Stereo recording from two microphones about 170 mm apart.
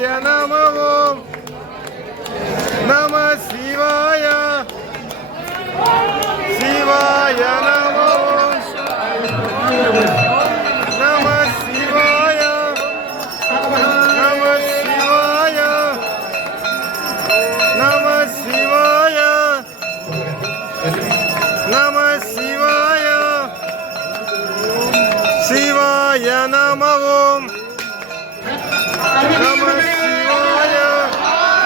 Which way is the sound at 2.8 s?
10° right (ahead or behind).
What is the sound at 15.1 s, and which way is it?
Music, 10° right (ahead or behind).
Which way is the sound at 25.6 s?
5° right (ahead or behind).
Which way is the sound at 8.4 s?
40° right (ahead or behind).